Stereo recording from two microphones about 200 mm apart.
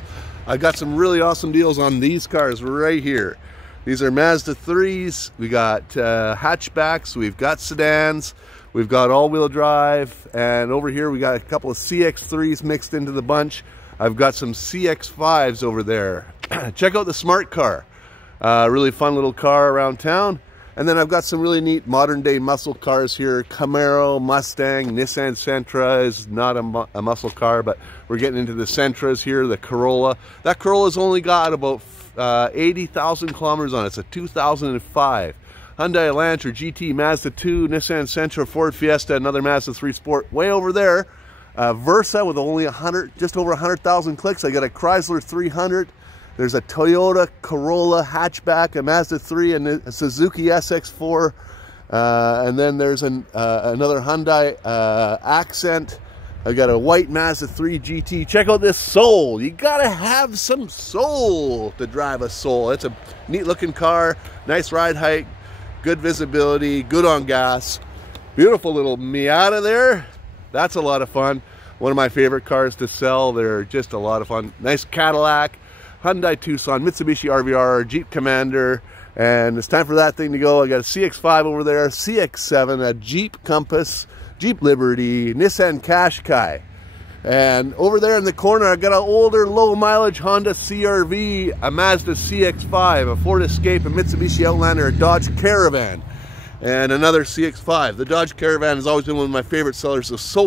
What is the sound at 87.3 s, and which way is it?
Speech, 25° left (ahead or behind).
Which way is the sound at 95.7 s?
30° left (ahead or behind).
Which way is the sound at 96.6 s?
5° left (ahead or behind).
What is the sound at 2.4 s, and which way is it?
Speech, centre (ahead or behind).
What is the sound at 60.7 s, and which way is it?
Speech, centre (ahead or behind).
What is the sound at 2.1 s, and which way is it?
Speech, 15° left (ahead or behind).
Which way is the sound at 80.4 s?
15° left (ahead or behind).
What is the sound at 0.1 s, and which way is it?
A man's voice, centre (ahead or behind).